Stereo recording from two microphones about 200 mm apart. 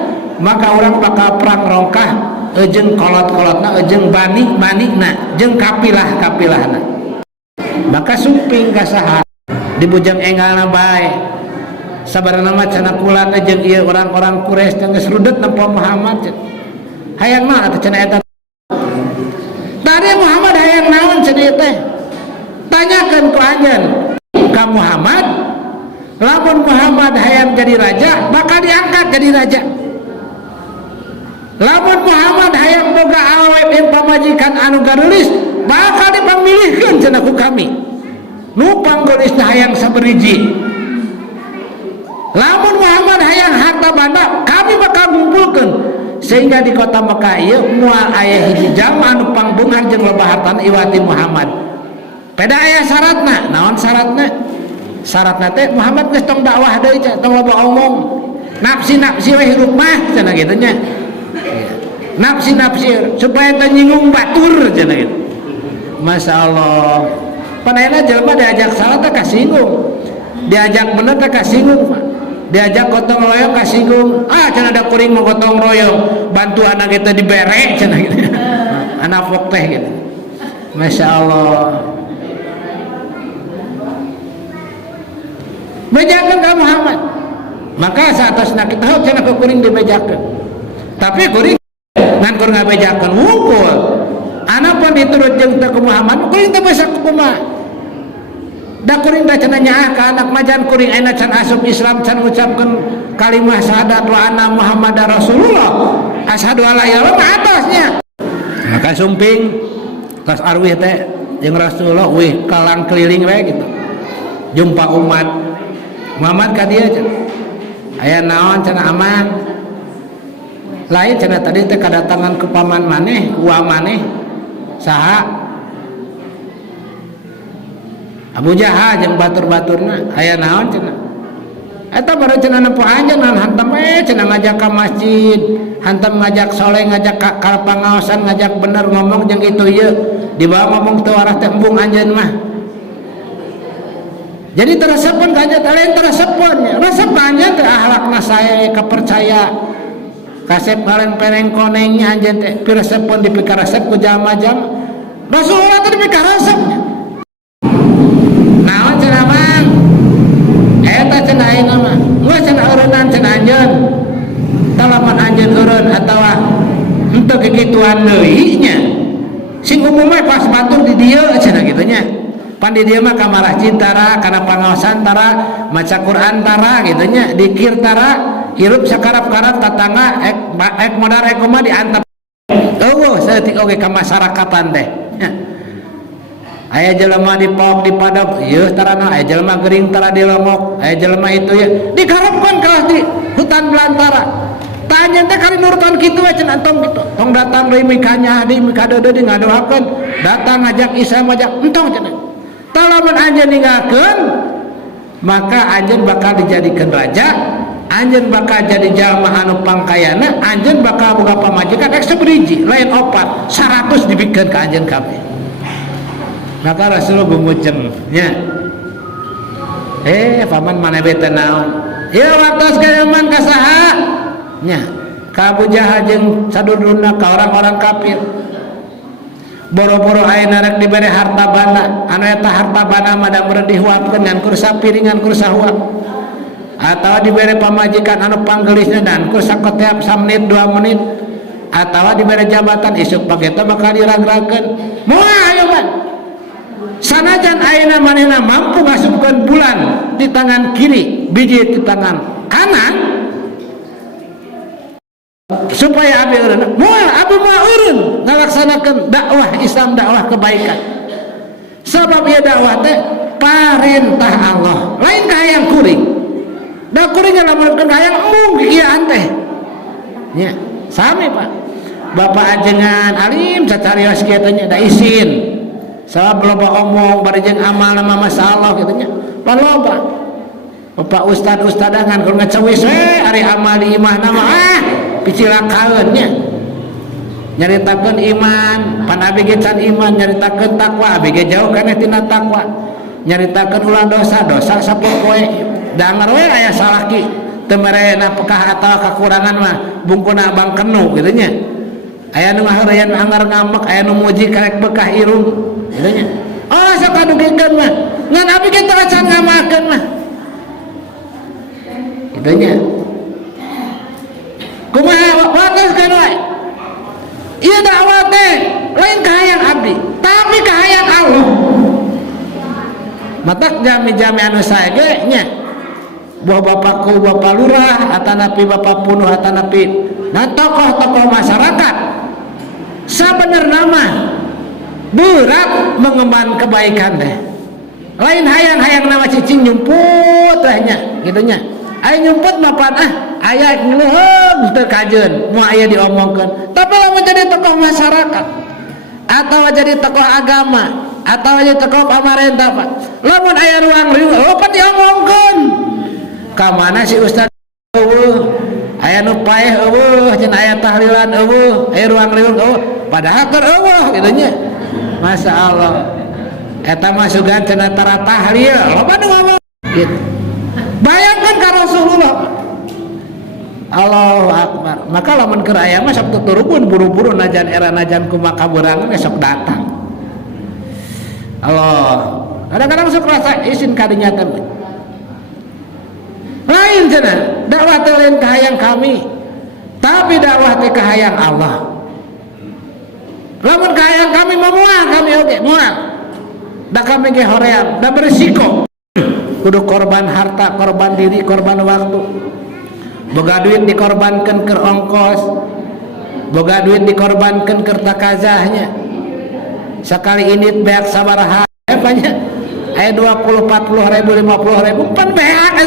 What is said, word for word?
maka orang bakal perang rongkah jeung kolot-kolotna jeung bani-manina jeung kapilah-kapilahna. Maka suping ka saha dibujang enggalna bae sabarana mah cenah kula jeung ieu orang-orang Quraisy teh geus rudet nempo Muhammad. Hayang naon atuh cenah eta? Tadi Muhammad hayang naon cenah teh? Tanyakeun ku anjeun ka Muhammad, lamun Muhammad hayang jadi raja bakal diangkat jadi raja. Lamun Muhammad hayang boga awet yang pamajikan anu garulis bakal dipamilihkeun cenah ku kami. Nu panggelisna hayang saberiji. Lamun Muhammad hayang harta banda kami bakal ngumpulkeun sehingga di kota Mekah ieu moal aya hiji jalma anu pangbungar jeung loba hartana iwati Muhammad. Peda aya syaratna, naon syaratna? Syaratna teh Muhammad geus tong dakwah deui tong loba omong. Nafsi-nafsi we hirup mah cenah kitu nya. Nafsi-nafsi supaya teu nyinggung batur cenah kitu. Masyaallah. Panaena jelema diajak salah teh kasinggung. Diajak bener teh kasinggung. Diajak gotong royong kasinggung. Ah cenah da kuring mau gotong royong, bantu anak kita dibere cenah kitu. Anak fok teh gitu. Masyaallah. Bejakeun ka Muhammad. Maka saatosna kita heuh cenah ku kuring dibejakeun. Tapi kuring ngan kur ngabejakeun wungkul. Anak pun diturut jeung teu ku Muhammad, kuring teh bisa kumaha. Da kuring da cenah nyaah ka anak majan kuring ayeuna can asup Islam can ngucapkeun kalimah syahadat wa anna Muhammadar Rasulullah. Asyhadu alla ilaha illallah atosnya. Maka sumping tos arwih teh jeung Rasulullah wih kalang keliling we gitu. Jumpa umat Muhammad ka dieu cenah. Aya naon cenah aman? Lain cenah tadi teh kadatangan ke paman maneh, wa maneh saha? Abu Jahal jeung batur-baturna. Aya naon cenah? Eta baru cenah nempo anjeun hantam we cenah ngajak ka masjid, hantam ngajak soleh, ngajak ka pangaosan, ngajak bener ngomong jeung itu ieu. Dibawa ngomong teu arah teh embung anjeun mah. Jadi teresepun kanya lain teresepun ya. Resep kanya teh akhlakna saya kepercaya. Kasep kalian pereng konengnya anjeun teh resepun dipikir resep ku jalma-jalma. Rasulullah teh dipikir resepnya. Naon cenah Mang? Eta cenah ayeuna mah. Geus cenah ureunan cenah anjeun. Talaman anjeun urun atawa henteu kikituan deui nya. Sing umum mah pas batur di dieu cenah kitu nya. Pan di dieu mah kamarah cinta tara, kana pangaosan tara, maca Quran tara kitu nya, dikir tara, hirup sakarap-karap tatangga ek ek modal ek mah diantep. Eueuh saeutik oge ka masyarakatan teh. Aya jelema dipok dipadap, ieu tarana aya jelema gering tara dilongok, aya jelema itu ya dikarepkeun kelas di hutan belantara. Tanya teh kali nurutan kitu we cenah entong kitu. Tong datang deui mikanya di mikadeudeud di ngadoakeun, datang ngajak Islam ngajak entong cenah. Talamun anjeun ninggalkeun maka anjeun bakal dijadikeun raja, anjeun bakal jadi jalma anu pangkayana, anjeun bakal boga pamajikan ek saberiji lain opat seratus dibikeun ka anjeun kabeh. Maka Rasulullah gumujeng nya Eh paman mana beta naon ya wartos kayaman kasaha nya ka Abu Jahal jeung saduduna ka orang-orang kafir boro-boro ayeuna rek dibere harta banda anu eta harta banda mah da meureun dihuapkeun ngan kursa piringan kursa huap atawa dibere pamajikan anu panggelisna dan kursa koteap samenit dua menit atawa dibere jabatan isuk pageta bakal diragrakeun moal ayo man sanajan ayeuna manehna mampu ngasupkeun bulan di tangan kiri biji di tangan kanan supaya abi eureun moal abi moal eureun ngalaksanakeun dakwah Islam dakwah kebaikan sabab ieu dakwah teh parentah Allah lain ka hayang kuring da kuring lamun hayang mung kieuan teh nya sami Pak bapak ajengan alim sacarios kieu teh nya da isin sabab loba omong bari jeung amal mah masalah kitu nya pan loba bapak ustad-ustad ngan keur ngacewis we ari amal di imahna mah ah picilakaeun nya nyaritakeun iman pan abi ge can iman nyaritakeun takwa abi ge jauh kana tina takwa nyaritakeun ulah dosa dosa sapopoe dangar we aya salaki teu merena pekah atawa kakurangan mah bungkuna abang kenu kitu nya aya nu ngahareyan anggar ngamek aya nu muji karek bekah irung kitu nya oh sok kadugikeun mah ngan abi ge teu can ngamakeun mah kitu nya kumaha wates kan wae ieu dakwah teh lain kahayang abdi tapi kahayang Allah matak jami-jami anu sae ge nya buah bapakku bapak lurah atanapi bapak punuh atanapi nah tokoh-tokoh masyarakat sabenerna mah berat mengemban kebaikan teh lain hayang-hayang nama cicing nyumput teh nya kitu nya aya nyumput mah pan ah aya ngeuleung teu kajeun moal aya diomongkeun tapi lamun jadi tokoh masyarakat atau jadi tokoh agama atau jadi tokoh pamarentah Pak lamun aya ruang riweuh opat diomongkeun ka mana si ustad eueuh aya nu paeh eueuh cenah aya tahlilan eueuh aya ruang riweuh eueuh padahal keur eueuh kitu nya masyaallah eta mah sugan cenah tara tahlil loba nu ngomong gitu bayangkan ka Rasulullah Allahu Akbar maka lamun keur aya mah sok tuturupun buru-buru najan era najan kumaha kaburangan sok datang Allah kadang-kadang sok rasa izin kadinya teh lain cenah dakwah teh lain kahayang kami tapi dakwah teh kahayang Allah lamun kahayang kami mah moal kami oge moal da kami ge hoream da berisiko kudu korban harta korban diri korban waktu boga duit dikorbankeun keur ongkos boga duit dikorbankeun keur takazahnya sakali init beak sabaraha aya aya dua puluh empat puluh ribu lima puluh ribu pan beak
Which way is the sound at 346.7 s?
50° right (ahead or behind).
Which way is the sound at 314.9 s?
55° right (ahead or behind).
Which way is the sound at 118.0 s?
55° right (ahead or behind).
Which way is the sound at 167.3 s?
55° right (ahead or behind).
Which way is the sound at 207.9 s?
50° right (ahead or behind).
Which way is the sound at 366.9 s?
55° right (ahead or behind).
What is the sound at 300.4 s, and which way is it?
A man's voice, 55° right (ahead or behind).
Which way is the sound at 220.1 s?
55° right (ahead or behind).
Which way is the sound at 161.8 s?
55° right (ahead or behind).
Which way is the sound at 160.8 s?
55° right (ahead or behind).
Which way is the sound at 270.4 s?
55° right (ahead or behind).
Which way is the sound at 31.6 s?
55° right (ahead or behind).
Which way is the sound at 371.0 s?
55° right (ahead or behind).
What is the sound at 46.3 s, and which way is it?
A man's voice, 55° right (ahead or behind).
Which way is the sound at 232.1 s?
55° right (ahead or behind).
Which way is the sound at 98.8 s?
55° right (ahead or behind).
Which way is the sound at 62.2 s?
55° right (ahead or behind).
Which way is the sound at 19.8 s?
50° right (ahead or behind).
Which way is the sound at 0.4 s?
55° right (ahead or behind).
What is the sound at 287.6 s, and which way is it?
A man's voice, 55° right (ahead or behind).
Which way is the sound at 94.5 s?
55° right (ahead or behind).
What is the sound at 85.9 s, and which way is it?
A man's voice, 55° right (ahead or behind).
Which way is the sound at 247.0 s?
55° right (ahead or behind).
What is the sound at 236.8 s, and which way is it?
A man's voice, 55° right (ahead or behind).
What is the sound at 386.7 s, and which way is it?
A man's voice, 50° right (ahead or behind).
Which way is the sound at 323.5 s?
55° right (ahead or behind).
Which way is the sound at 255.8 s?
55° right (ahead or behind).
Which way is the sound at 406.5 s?
55° right (ahead or behind).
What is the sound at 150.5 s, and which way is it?
A man's voice, 55° right (ahead or behind).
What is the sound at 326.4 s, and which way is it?
A man's voice, 55° right (ahead or behind).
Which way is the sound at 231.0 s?
55° right (ahead or behind).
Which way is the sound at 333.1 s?
55° right (ahead or behind).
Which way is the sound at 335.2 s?
55° right (ahead or behind).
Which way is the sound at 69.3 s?
55° right (ahead or behind).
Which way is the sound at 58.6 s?
55° right (ahead or behind).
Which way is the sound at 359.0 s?
55° right (ahead or behind).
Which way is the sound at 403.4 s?
55° right (ahead or behind).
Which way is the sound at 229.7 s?
60° right (ahead or behind).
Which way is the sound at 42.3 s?
55° right (ahead or behind).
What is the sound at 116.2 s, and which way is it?
A man's voice, 55° right (ahead or behind).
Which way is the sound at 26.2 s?
55° right (ahead or behind).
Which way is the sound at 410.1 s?
55° right (ahead or behind).